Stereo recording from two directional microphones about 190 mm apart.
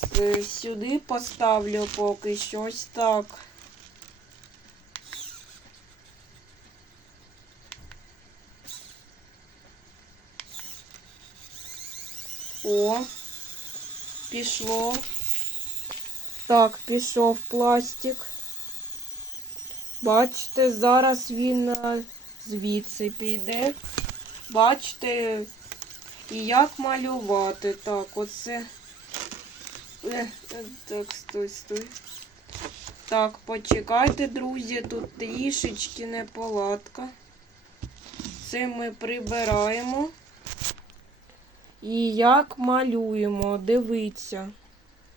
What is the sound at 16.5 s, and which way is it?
Speech, 20° right (ahead or behind).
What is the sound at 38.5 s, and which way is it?
Speech, 20° left (ahead or behind).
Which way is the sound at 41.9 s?
20° right (ahead or behind).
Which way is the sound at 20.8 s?
20° right (ahead or behind).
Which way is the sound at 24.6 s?
25° left (ahead or behind).